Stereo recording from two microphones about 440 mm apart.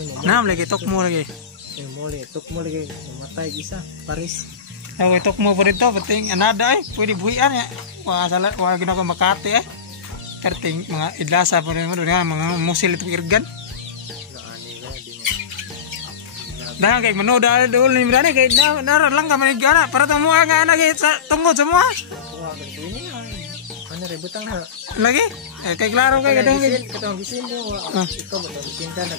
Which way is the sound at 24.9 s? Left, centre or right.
Right.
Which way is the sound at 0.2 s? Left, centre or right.
Right.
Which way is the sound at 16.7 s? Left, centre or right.
Right.